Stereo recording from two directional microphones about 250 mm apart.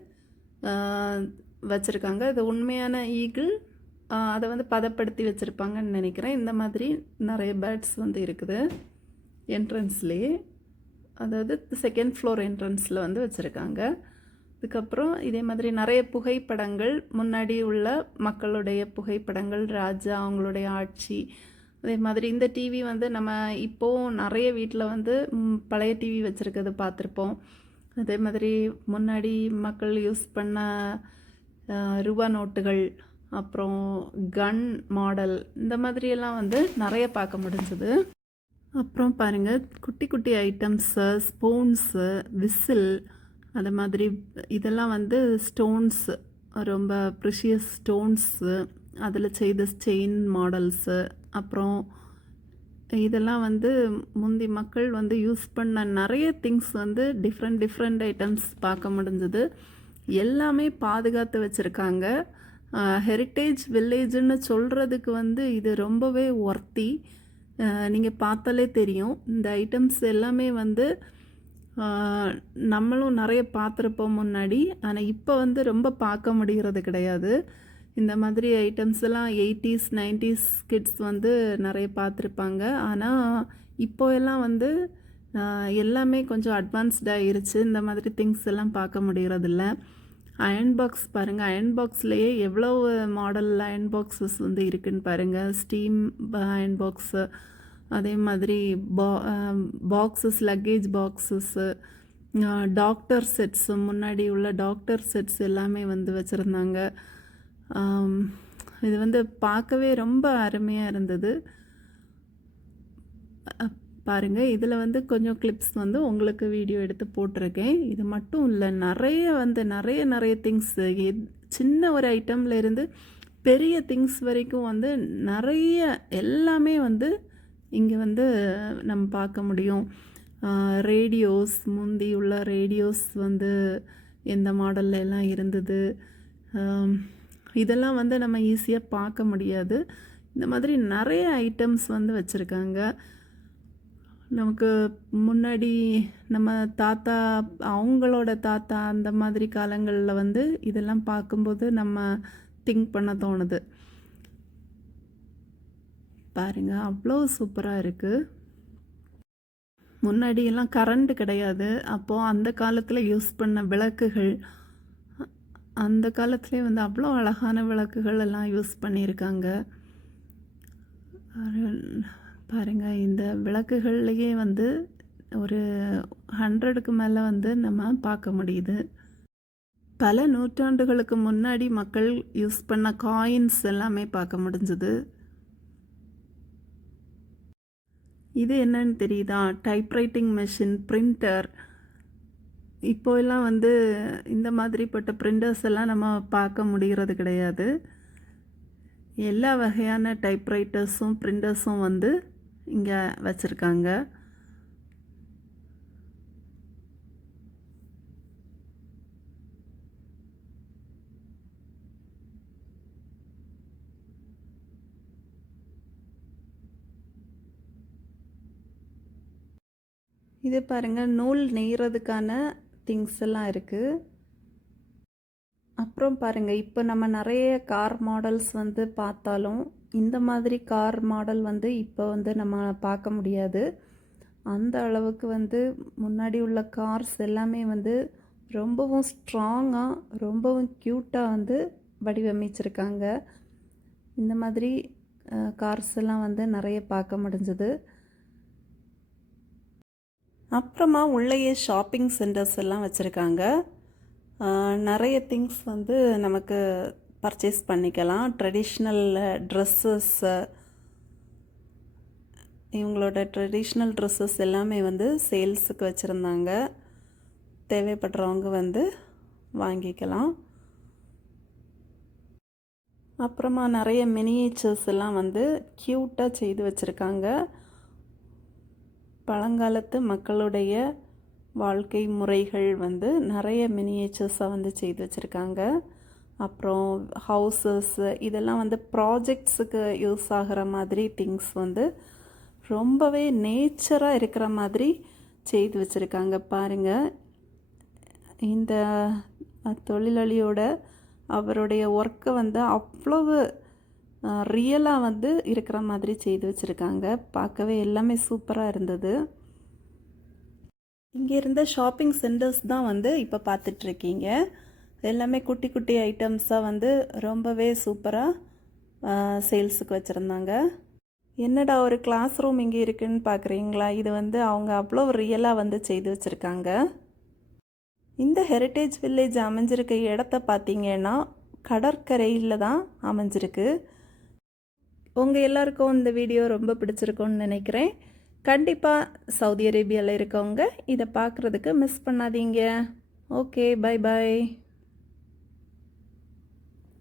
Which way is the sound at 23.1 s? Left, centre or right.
Centre.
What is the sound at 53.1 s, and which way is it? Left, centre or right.
Speech, centre.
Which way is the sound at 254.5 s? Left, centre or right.
Centre.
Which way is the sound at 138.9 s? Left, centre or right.
Centre.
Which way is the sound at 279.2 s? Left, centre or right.
Centre.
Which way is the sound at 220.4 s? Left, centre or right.
Centre.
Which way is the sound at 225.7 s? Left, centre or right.
Centre.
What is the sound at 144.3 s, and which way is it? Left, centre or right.
Speech, centre.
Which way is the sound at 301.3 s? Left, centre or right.
Centre.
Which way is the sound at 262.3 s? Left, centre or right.
Centre.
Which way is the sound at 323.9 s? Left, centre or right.
Centre.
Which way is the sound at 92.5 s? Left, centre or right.
Centre.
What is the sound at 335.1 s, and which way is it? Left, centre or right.
Speech, centre.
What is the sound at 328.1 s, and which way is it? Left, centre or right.
A woman's voice, centre.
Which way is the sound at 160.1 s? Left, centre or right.
Centre.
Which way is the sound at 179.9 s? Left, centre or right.
Centre.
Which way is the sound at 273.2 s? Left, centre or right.
Centre.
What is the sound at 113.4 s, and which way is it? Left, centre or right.
Speech, centre.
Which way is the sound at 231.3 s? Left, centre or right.
Centre.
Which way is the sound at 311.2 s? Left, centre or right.
Centre.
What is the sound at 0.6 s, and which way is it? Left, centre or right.
A woman's voice, centre.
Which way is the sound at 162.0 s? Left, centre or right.
Centre.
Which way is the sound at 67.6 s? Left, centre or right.
Centre.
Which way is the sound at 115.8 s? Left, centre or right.
Centre.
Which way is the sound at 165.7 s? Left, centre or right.
Centre.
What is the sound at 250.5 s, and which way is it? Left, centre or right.
Speech, centre.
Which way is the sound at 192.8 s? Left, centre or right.
Centre.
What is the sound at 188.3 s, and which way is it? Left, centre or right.
Speech, centre.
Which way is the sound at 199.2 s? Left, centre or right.
Centre.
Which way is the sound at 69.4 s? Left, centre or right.
Centre.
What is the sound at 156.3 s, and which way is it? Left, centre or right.
Speech, centre.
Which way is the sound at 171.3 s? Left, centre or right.
Centre.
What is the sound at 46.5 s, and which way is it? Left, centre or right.
Speech, centre.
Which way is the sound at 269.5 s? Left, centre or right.
Centre.